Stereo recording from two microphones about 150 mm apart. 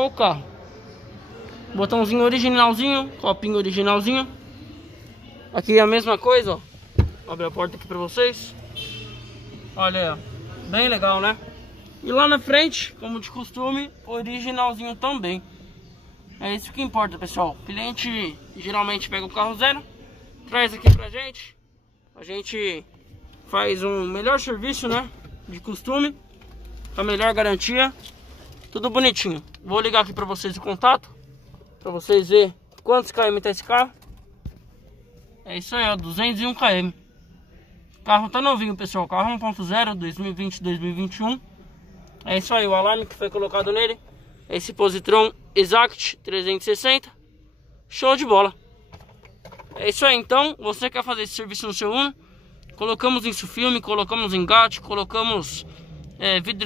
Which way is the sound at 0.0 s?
5° right (ahead or behind).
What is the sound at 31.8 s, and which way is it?
Speech, 25° left (ahead or behind).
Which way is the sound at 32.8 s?
20° left (ahead or behind).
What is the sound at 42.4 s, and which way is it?
Speech, 15° left (ahead or behind).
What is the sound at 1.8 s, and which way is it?
Speech, centre (ahead or behind).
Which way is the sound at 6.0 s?
5° left (ahead or behind).